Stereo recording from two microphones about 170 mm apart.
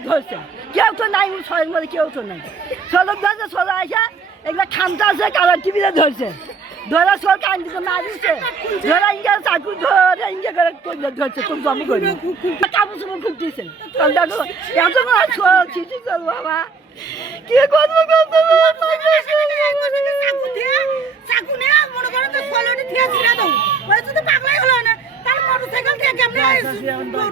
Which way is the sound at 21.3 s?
90° left.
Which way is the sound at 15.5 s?
25° left (ahead or behind).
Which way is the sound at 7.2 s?
20° left (ahead or behind).